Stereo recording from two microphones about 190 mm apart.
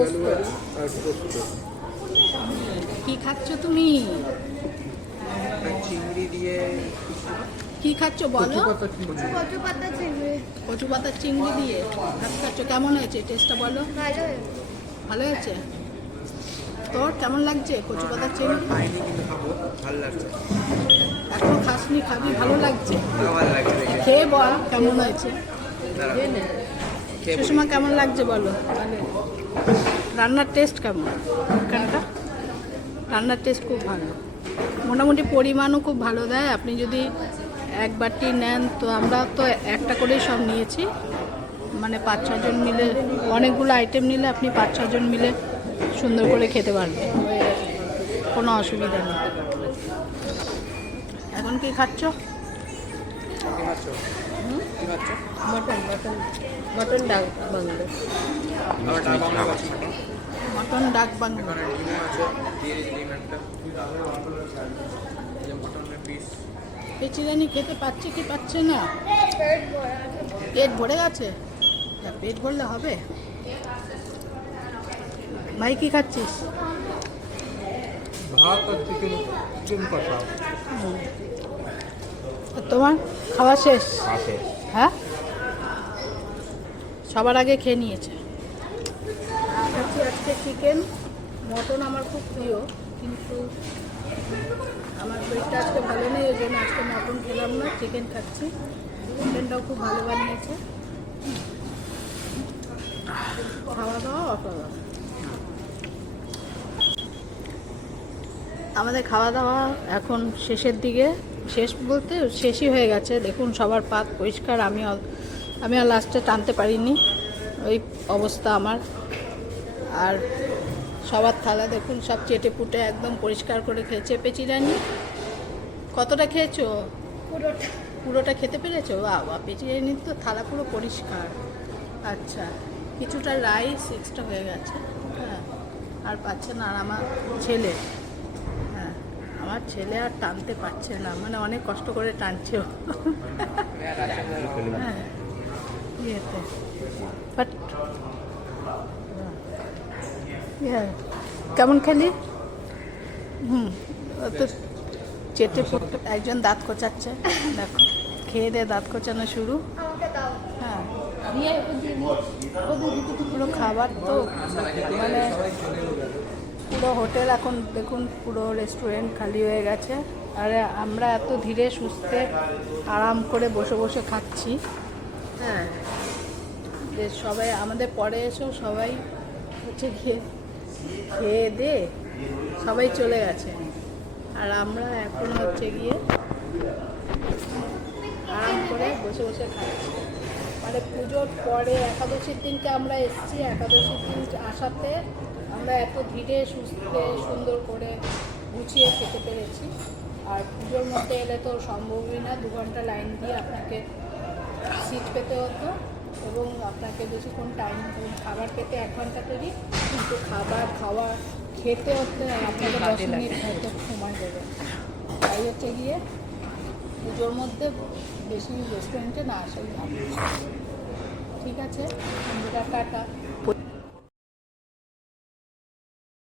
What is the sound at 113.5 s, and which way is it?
A woman's voice, centre (ahead or behind).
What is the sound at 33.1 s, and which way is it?
A woman's voice, 10° left (ahead or behind).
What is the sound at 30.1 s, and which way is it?
A woman's voice, 10° left (ahead or behind).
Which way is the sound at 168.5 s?
15° left (ahead or behind).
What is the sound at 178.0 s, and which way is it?
A woman's voice, 20° right (ahead or behind).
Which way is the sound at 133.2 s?
25° left (ahead or behind).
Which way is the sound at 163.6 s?
15° left (ahead or behind).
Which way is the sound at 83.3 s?
10° left (ahead or behind).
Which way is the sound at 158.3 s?
10° left (ahead or behind).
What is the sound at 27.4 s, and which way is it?
A man's voice, 5° left (ahead or behind).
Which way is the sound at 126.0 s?
25° left (ahead or behind).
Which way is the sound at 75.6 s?
10° left (ahead or behind).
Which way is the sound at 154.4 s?
5° left (ahead or behind).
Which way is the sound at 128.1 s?
25° left (ahead or behind).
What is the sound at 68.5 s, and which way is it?
A woman's voice, 25° left (ahead or behind).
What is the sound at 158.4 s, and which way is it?
A woman's voice, 10° left (ahead or behind).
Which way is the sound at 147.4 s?
10° left (ahead or behind).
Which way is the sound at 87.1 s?
5° right (ahead or behind).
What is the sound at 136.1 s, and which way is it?
Speech, 20° left (ahead or behind).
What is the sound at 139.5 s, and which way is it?
Speech, 10° left (ahead or behind).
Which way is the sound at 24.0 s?
15° left (ahead or behind).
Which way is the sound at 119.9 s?
20° left (ahead or behind).